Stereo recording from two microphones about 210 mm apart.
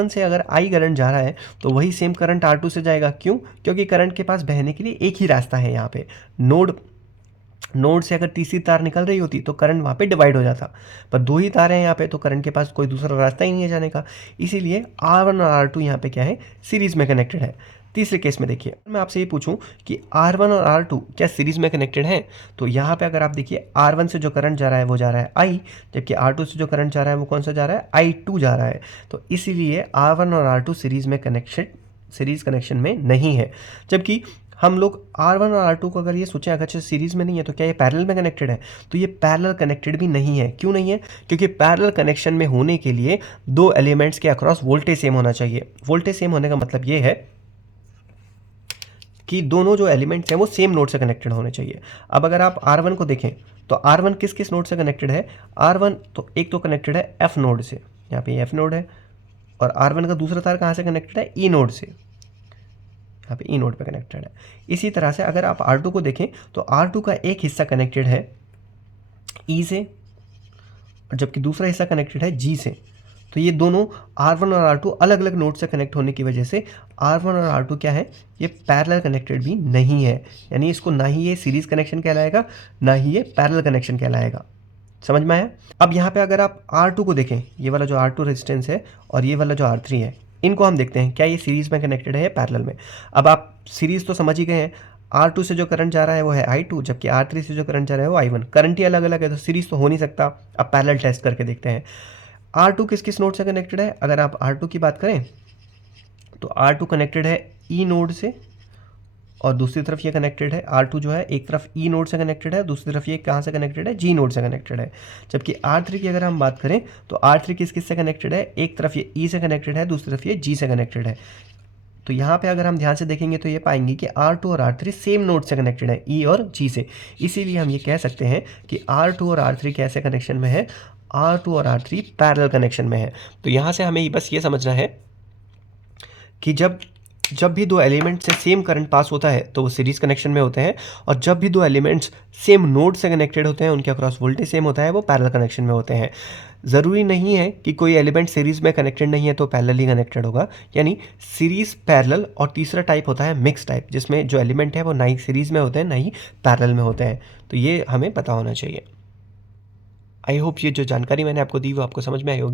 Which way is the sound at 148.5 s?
55° right (ahead or behind).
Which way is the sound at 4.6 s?
75° right (ahead or behind).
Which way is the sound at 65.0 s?
35° right (ahead or behind).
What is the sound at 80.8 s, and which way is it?
A man's voice, 40° right (ahead or behind).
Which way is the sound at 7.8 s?
35° right (ahead or behind).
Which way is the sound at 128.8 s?
40° right (ahead or behind).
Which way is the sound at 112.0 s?
35° right (ahead or behind).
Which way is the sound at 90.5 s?
40° right (ahead or behind).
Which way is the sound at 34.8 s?
35° right (ahead or behind).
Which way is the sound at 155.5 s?
35° right (ahead or behind).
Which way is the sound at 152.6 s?
30° right (ahead or behind).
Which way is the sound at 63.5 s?
35° right (ahead or behind).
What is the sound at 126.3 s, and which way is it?
Speech, 90° right.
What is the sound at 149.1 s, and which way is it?
Speech, 30° right (ahead or behind).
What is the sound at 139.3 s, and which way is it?
Speech, 30° right (ahead or behind).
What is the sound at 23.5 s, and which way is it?
Speech, 30° right (ahead or behind).